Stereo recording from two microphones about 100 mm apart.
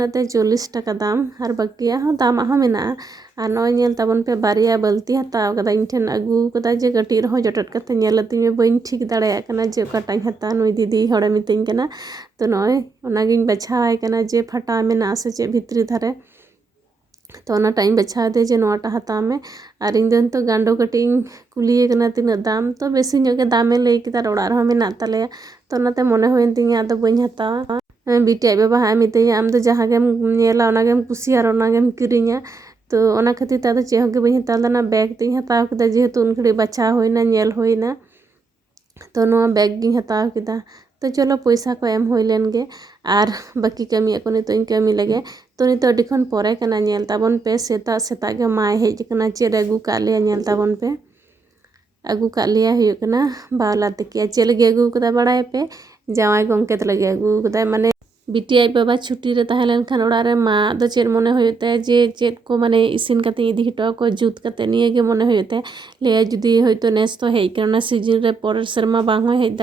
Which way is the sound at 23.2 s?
40° right (ahead or behind).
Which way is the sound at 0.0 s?
35° right (ahead or behind).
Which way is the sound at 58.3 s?
55° right (ahead or behind).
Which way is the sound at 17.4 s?
35° right (ahead or behind).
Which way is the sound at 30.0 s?
20° right (ahead or behind).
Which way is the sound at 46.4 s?
40° right (ahead or behind).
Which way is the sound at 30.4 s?
30° right (ahead or behind).